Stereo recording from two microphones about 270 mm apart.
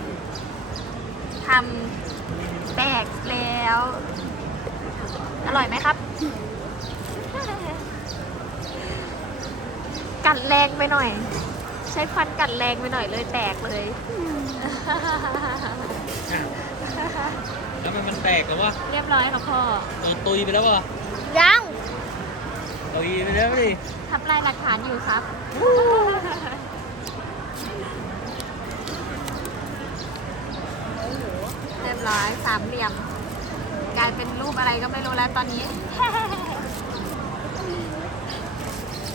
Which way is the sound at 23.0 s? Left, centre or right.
Left.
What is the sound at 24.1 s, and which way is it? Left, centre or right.
Speech, centre.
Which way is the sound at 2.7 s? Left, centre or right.
Centre.